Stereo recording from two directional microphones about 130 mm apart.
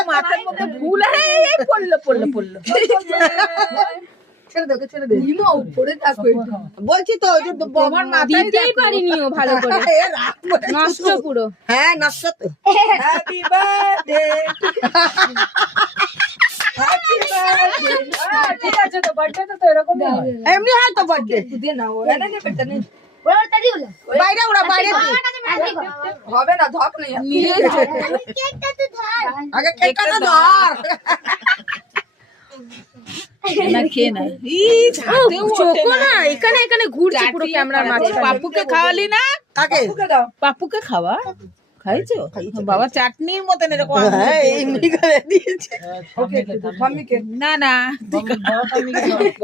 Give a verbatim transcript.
মাথার মধ্যে ভুল এই পড়লো পড়লো পড়লো ছেড়ে দাও ছেড়ে দাও ইমা উপরে থাকো বলছি তো যে তোমার মাথায় দিতেই পারিনিও ভালো করে নষ্ট পুরো হ্যাঁ নষ্ট তো হ্যাপি বার্থডে হ্যাপি বার্থডে ঠিক আছে তো বার্থডে তো এরকম এমনি হয় তো বার্থডে দিয়ে নাও ওরা না বেটা নে ওরা তাড়ি ওলা বাইরে ওরা বাইরে হবে না ধপ নেই কেকটা তো ধর আগে কেকটা তো ধর না খেয়ে না চোখো না এখানে এখানে ঘুরছে পুরো ক্যামেরার মাঝে পাপ্পুকে খাওয়ালি না কাকে পাপ্পুকে দাও পাপ্পুকে খাওয়া খাইছো বাবা চাটনির মতন এরকম হ্যাঁ এমনি করে দিয়েছে ওকে মাম্মিকে না না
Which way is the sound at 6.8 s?
40° right (ahead or behind).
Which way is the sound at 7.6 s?
20° right (ahead or behind).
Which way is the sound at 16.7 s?
30° right (ahead or behind).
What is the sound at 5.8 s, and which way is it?
A woman's voice, 30° right (ahead or behind).